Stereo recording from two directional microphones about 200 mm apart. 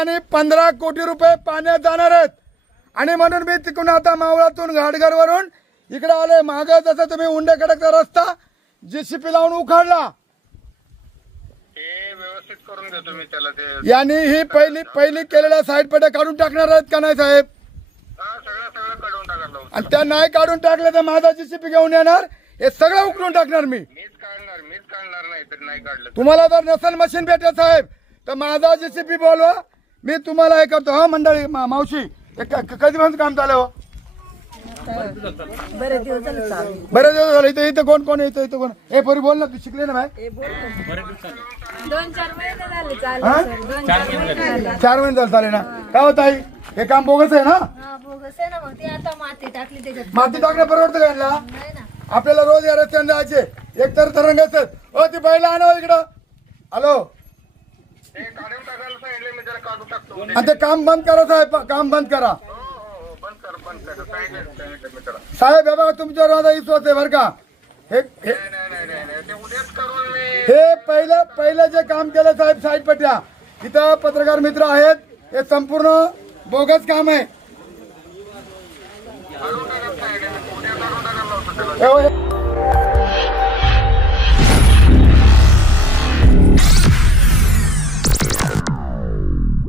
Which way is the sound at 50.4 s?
15° right (ahead or behind).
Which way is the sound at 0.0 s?
Centre (ahead or behind).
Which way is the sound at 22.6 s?
5° right (ahead or behind).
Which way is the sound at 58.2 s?
15° right (ahead or behind).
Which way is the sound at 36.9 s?
10° left (ahead or behind).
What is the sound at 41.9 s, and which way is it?
Speech, 10° right (ahead or behind).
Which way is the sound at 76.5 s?
30° right (ahead or behind).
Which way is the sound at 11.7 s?
10° right (ahead or behind).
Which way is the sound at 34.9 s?
25° right (ahead or behind).